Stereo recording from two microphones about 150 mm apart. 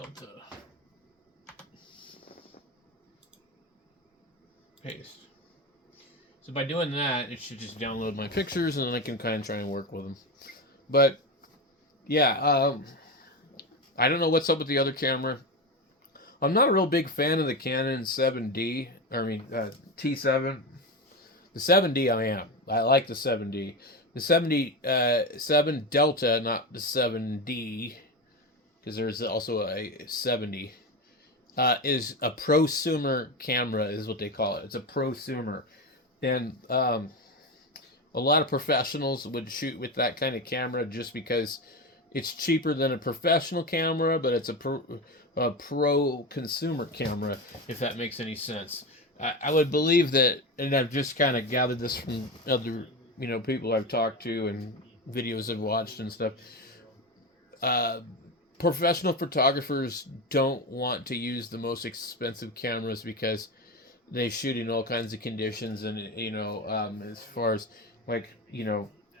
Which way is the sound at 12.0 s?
90° left.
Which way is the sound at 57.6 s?
85° left.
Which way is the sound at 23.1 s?
90° left.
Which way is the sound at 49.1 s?
50° left (ahead or behind).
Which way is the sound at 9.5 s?
70° left (ahead or behind).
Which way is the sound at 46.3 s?
90° left.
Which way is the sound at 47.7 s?
50° left (ahead or behind).